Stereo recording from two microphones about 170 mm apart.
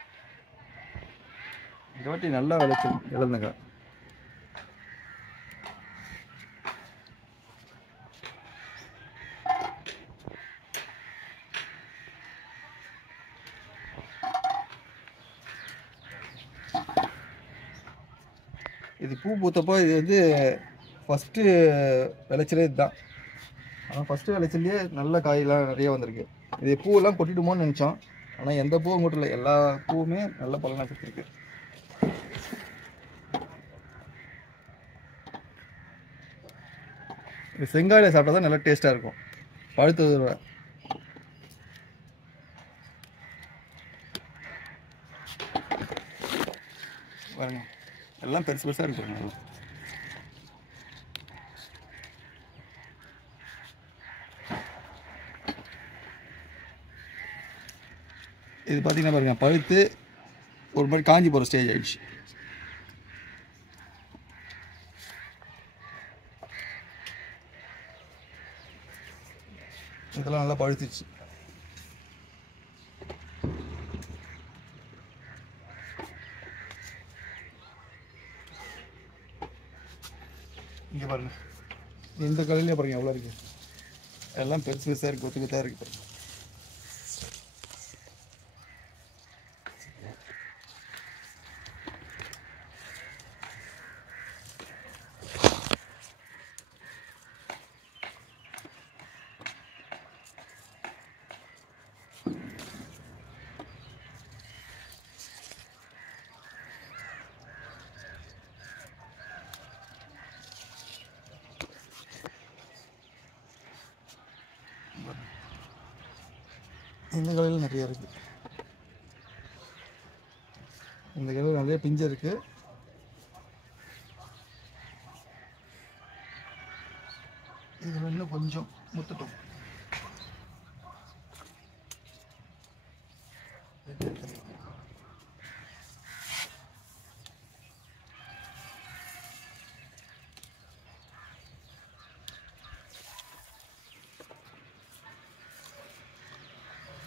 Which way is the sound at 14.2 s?
15° left (ahead or behind).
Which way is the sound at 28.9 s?
75° left (ahead or behind).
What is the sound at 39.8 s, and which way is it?
Speech, 50° left (ahead or behind).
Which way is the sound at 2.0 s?
Centre (ahead or behind).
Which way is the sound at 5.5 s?
90° left.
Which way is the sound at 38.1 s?
90° left.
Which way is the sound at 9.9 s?
90° left.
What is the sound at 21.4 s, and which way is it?
Speech, 40° left (ahead or behind).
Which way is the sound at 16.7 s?
25° left (ahead or behind).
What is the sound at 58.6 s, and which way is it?
Speech, 45° left (ahead or behind).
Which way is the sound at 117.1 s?
30° left (ahead or behind).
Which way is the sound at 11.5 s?
90° left.